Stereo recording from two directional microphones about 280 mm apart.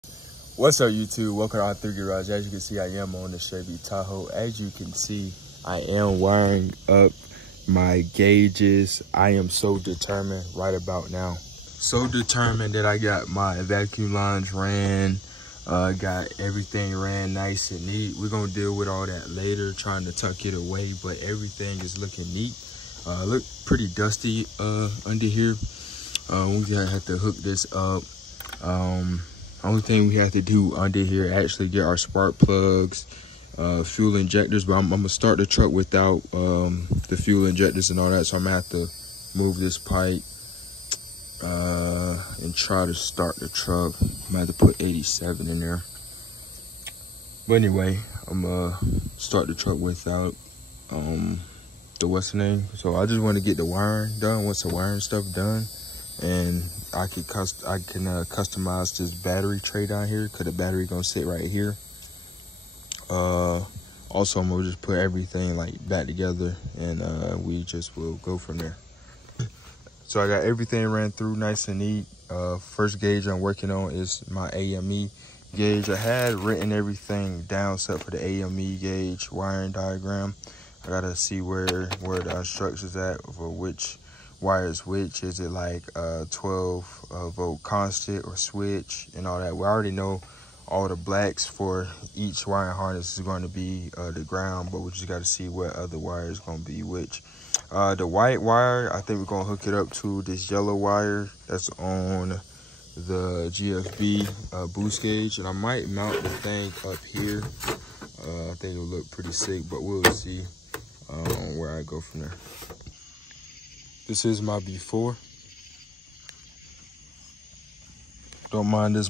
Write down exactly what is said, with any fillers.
What's up, YouTube? Welcome to R three Garage. As you can see, I am on the Chevy Tahoe. As you can see, I am wiring up my gauges. I am so determined right about now. So determined that I got my vacuum lines ran, uh, got everything ran nice and neat. We're gonna deal with all that later, trying to tuck it away, but everything is looking neat. Uh, look pretty dusty uh, under here. Uh, we gotta have to hook this up. Um, only thing we have to do under here, actually get our spark plugs, uh, fuel injectors, but I'm, I'm gonna start the truck without um, the fuel injectors and all that, so I'm gonna have to move this pipe uh, and try to start the truck. I'm gonna have to put eighty-seven in there. But anyway, I'm gonna start the truck without um, the what's the name. So I just want to get the wiring done. Once the wiring stuff done, and I could cust I can uh, customize this battery tray down here, because the battery gonna sit right here. Uh, also, I'm gonna just put everything like back together, and uh, we just will go from there. So I got everything ran through nice and neat. Uh, first gauge I'm working on is my A M E gauge. I had written everything down except for the A M E gauge wiring diagram. I gotta see where where the instructions at for which wires which. Is it like uh twelve volt constant or switch and all that? We already know all the blacks for each wiring harness is going to be uh the ground, but we just got to see what other wire is going to be which. Uh the white wire, I think we're gonna hook it up to this yellow wire that's on the G F B uh boost gauge, and I might mount the thing up here. uh I think it'll look pretty sick, but we'll see um where I go from there. This is my before. Don't mind this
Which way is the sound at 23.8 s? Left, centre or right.
Centre.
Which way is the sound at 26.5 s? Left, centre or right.
Centre.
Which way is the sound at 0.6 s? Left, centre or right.
Centre.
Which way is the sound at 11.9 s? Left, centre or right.
Centre.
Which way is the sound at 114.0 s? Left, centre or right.
Centre.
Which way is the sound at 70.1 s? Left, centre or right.
Centre.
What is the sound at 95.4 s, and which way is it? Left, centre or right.
Speech, centre.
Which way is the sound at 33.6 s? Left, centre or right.
Left.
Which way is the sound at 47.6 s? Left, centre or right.
Centre.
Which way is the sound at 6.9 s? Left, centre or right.
Right.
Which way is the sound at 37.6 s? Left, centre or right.
Left.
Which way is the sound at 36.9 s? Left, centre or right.
Right.